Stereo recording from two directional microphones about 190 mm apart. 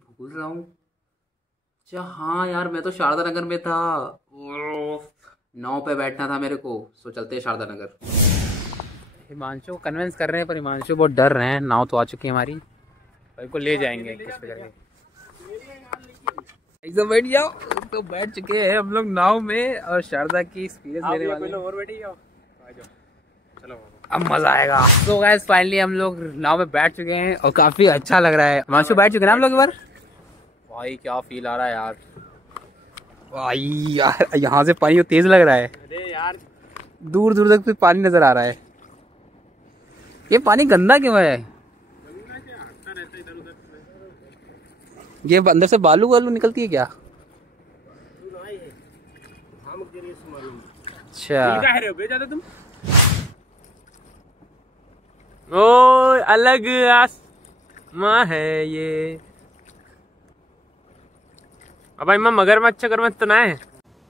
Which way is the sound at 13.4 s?
5° left (ahead or behind).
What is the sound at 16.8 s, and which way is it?
Speech, 10° right (ahead or behind).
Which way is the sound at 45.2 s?
50° right (ahead or behind).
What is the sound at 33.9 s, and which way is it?
Speech, 20° right (ahead or behind).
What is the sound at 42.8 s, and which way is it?
Speech, 60° left (ahead or behind).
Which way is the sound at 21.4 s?
15° right (ahead or behind).